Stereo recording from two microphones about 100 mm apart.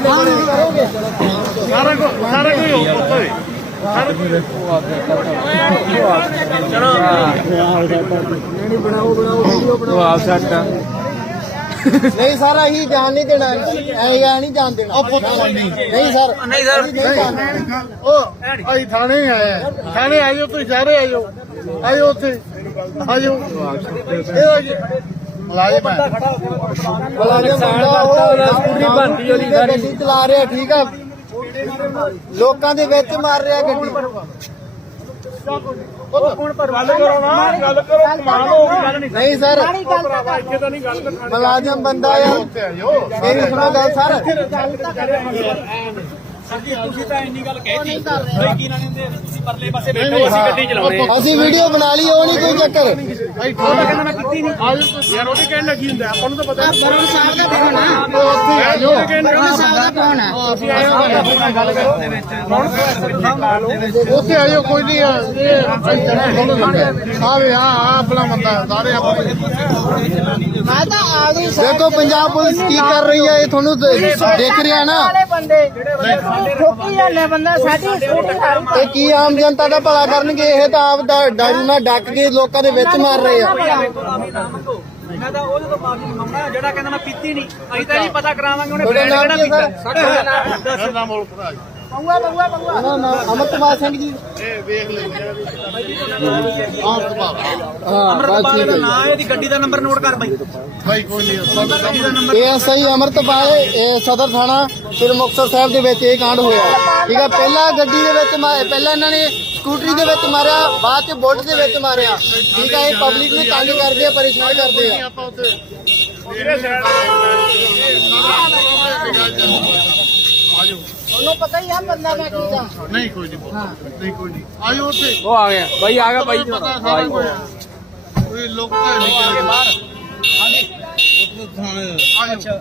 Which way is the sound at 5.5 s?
40° left (ahead or behind).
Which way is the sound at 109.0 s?
10° right (ahead or behind).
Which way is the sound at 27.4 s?
5° left (ahead or behind).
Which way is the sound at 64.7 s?
35° right (ahead or behind).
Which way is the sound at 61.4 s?
25° right (ahead or behind).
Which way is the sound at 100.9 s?
35° right (ahead or behind).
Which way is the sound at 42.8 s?
25° left (ahead or behind).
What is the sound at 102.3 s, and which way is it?
A man's voice, 65° right (ahead or behind).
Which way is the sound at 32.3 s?
25° left (ahead or behind).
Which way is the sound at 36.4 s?
30° left (ahead or behind).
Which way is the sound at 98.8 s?
35° right (ahead or behind).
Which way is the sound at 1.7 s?
30° left (ahead or behind).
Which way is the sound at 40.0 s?
20° left (ahead or behind).